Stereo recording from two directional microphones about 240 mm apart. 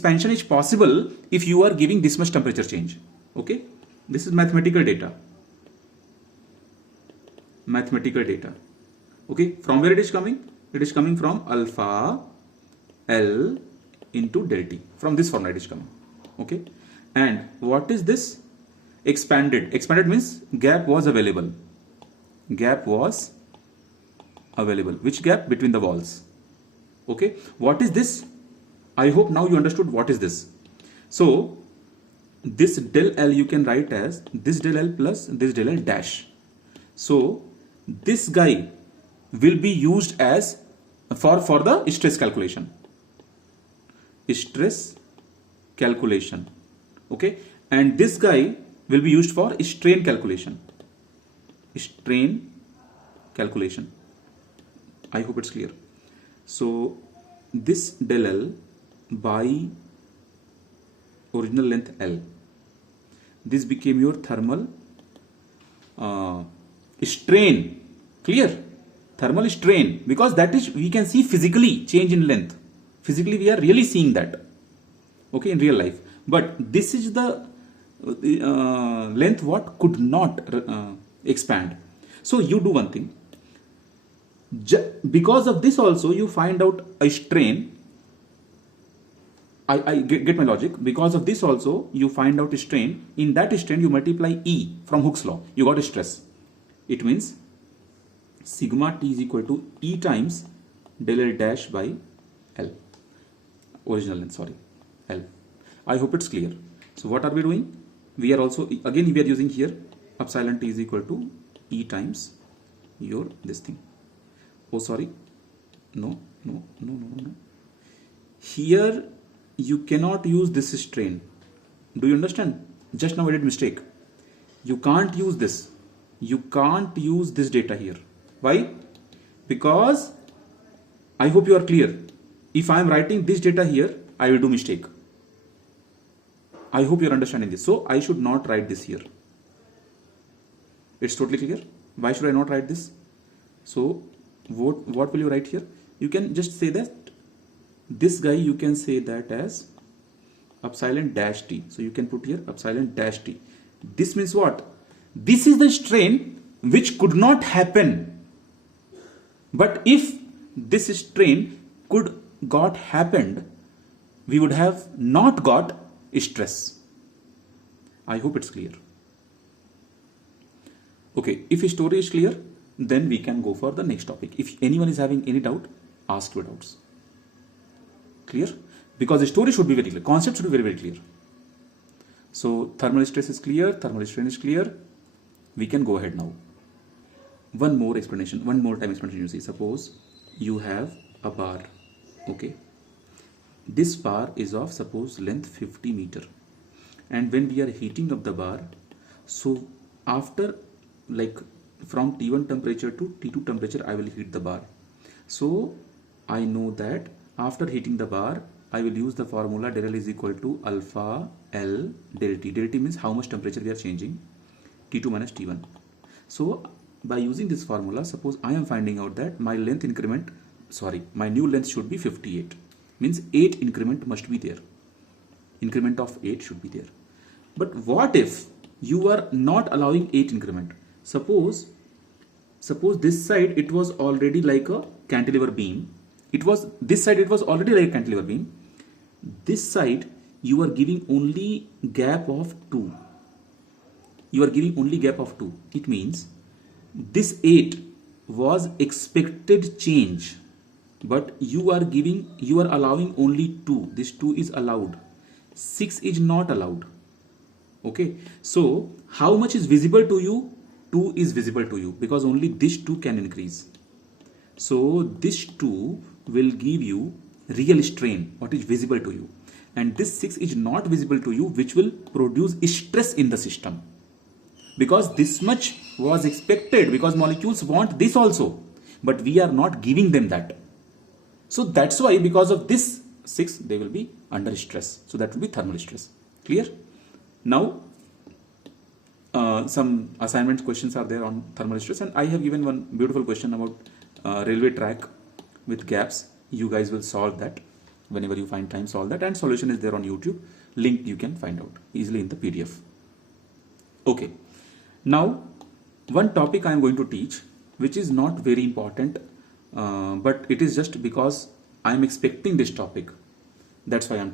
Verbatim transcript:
expansion is possible if you are giving this much temperature change. Okay, this is mathematical data. Mathematical data. Okay, from where it is coming? It is coming from alpha L into del T. From this formula it is coming. Okay, and what is this? Expanded. Expanded means gap was available. Gap was available. Which gap? Between the walls. Okay, what is this? I hope now you understood what is this. So this del L you can write as this del L plus this del L dash. So this guy will be used as for for the stress calculation. Stress calculation. Okay, and this guy will be used for strain calculation. Strain calculation. I hope it's clear. So this del L by original length L, this became your thermal uh, strain. Clear? Thermal strain, because that is, we can see physically change in length. Physically we are really seeing that, okay, in real life. But this is the uh, length what could not uh, expand. So you do one thing. Because of this also you find out a strain. I, I get, get my logic. Because of this also you find out a strain. In that strain you multiply E from Hooke's law. You got a stress. It means sigma T is equal to E times del L dash by L. Original length, sorry, L. I hope it's clear. So what are we doing? We are also, again we are using here epsilon T is equal to E times your this thing. Oh sorry, no, no, no, no, no. Here you cannot use this strain. Do you understand? Just now I did mistake. You can't use this. You can't use this data here. Why? Because I hope you are clear. If I am writing this data here, I will do mistake. I hope you are understanding this. So I should not write this here. It's totally clear. Why should I not write this? So what, what will you write here? You can just say that this guy you can say that as epsilon dash T. So you can put here epsilon dash T. This means what? This is the strain which could not happen. But if this strain could got happened, we would have not got stress. I hope it's clear. Okay, if your story is clear, then we can go for the next topic. If anyone is having any doubt, ask your doubts. Clear? Because the story should be very clear, concept should be very, very clear. So thermal stress is clear, thermal strain is clear. We can go ahead now. One more explanation, one more time explanation you see. Suppose you have a bar, okay. This bar is of suppose length fifty meter. And when we are heating up the bar, so after like from T one temperature to T two temperature, I will heat the bar. So I know that after heating the bar, I will use the formula del L is equal to alpha L del T. Del T means how much temperature we are changing, T two minus T one. So by using this formula, suppose I am finding out that my length increment, sorry, my new length should be fifty-eight. Means eight increment must be there. Increment of eight should be there. But what if you are not allowing eight increment? Suppose, suppose this side it was already like a cantilever beam. It was this side it was already like a cantilever beam. This side you are giving only gap of two. You are giving only gap of two. It means this eight was expected change, but you are giving, you are allowing only two. This two is allowed. six is not allowed. Okay. So how much is visible to you? two is visible to you because only this two can increase. So this two will give you real strain, what is visible to you. And this six is not visible to you, which will produce stress in the system. Because this much was expected, because molecules want this also, but we are not giving them that. So that's why because of this six, they will be under stress. So that will be thermal stress. Clear? Now, uh, some assignment questions are there on thermal stress, and I have given one beautiful question about uh, railway track with gaps. You guys will solve that whenever you find time, solve that, and solution is there on YouTube. Link you can find out easily in the P D F. Okay. Now, one topic I am going to teach, which is not very important, uh, but it is just because I am expecting this topic. That's why I am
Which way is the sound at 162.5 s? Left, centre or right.
Right.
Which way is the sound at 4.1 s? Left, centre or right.
Right.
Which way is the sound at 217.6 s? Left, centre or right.
Right.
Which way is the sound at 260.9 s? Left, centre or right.
Right.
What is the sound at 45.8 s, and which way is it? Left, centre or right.
Speech, right.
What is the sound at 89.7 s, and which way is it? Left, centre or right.
A man's voice, right.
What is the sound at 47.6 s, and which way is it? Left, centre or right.
Speech, right.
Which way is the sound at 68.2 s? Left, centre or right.
Right.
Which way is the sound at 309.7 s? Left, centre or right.
Right.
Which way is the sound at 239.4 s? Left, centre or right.
Right.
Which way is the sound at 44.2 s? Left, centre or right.
Right.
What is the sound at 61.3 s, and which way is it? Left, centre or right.
Speech, right.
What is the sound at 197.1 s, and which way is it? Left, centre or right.
Speech, right.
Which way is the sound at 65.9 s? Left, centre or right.
Right.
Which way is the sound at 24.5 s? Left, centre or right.
Right.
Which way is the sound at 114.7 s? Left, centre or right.
Right.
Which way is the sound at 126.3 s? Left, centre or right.
Right.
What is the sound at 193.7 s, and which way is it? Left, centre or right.
Speech, right.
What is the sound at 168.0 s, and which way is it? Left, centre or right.
Speech, right.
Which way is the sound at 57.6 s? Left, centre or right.
Right.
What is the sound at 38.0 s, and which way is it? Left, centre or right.
Speech, right.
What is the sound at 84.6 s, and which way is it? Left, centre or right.
A man's voice, right.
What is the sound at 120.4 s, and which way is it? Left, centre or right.
Speech, right.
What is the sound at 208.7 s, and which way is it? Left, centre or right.
Speech, right.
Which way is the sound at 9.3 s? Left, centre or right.
Right.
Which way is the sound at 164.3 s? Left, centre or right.
Right.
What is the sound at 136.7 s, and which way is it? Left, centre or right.
Speech, right.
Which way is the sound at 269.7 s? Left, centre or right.
Right.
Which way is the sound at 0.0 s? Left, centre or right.
Right.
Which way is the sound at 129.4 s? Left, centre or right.
Right.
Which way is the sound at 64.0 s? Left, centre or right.
Right.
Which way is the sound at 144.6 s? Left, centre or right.
Right.